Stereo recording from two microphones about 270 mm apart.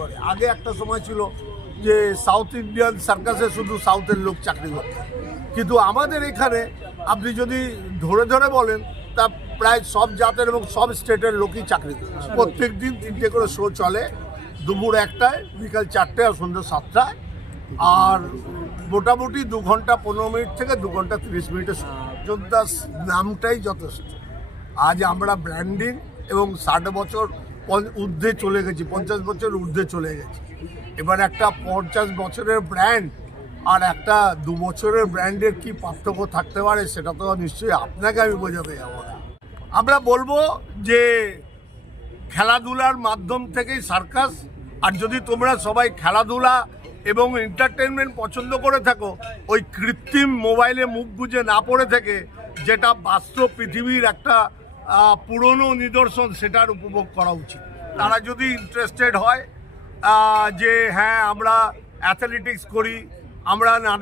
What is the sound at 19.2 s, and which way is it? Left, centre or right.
Speech, centre.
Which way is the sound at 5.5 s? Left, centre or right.
Centre.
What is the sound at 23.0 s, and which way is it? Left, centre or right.
Speech, centre.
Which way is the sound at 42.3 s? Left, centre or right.
Centre.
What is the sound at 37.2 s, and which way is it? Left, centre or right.
Speech, centre.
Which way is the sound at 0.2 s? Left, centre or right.
Left.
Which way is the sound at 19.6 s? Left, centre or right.
Centre.